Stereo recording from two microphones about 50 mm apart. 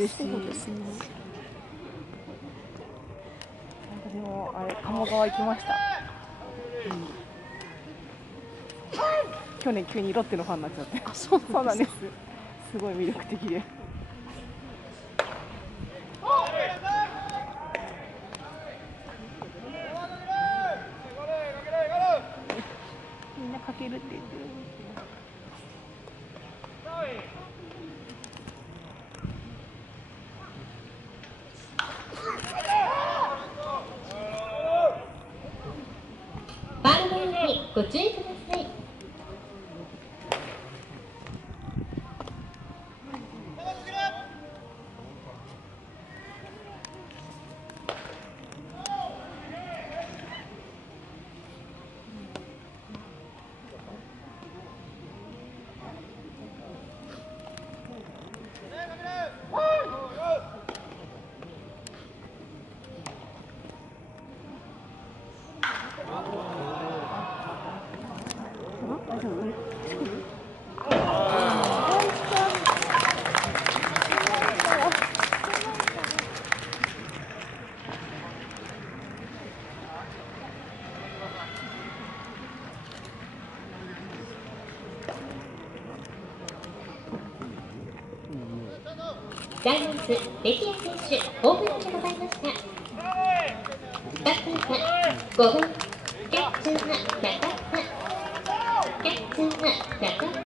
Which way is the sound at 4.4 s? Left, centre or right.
Centre.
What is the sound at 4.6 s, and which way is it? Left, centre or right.
Speech, left.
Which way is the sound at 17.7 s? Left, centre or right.
Centre.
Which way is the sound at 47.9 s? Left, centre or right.
Right.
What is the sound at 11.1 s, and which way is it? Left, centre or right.
Speech, centre.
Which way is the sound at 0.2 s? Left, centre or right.
Left.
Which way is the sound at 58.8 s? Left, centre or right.
Centre.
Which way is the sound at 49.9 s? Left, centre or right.
Left.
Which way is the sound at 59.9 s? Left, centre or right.
Centre.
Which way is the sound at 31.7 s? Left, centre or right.
Centre.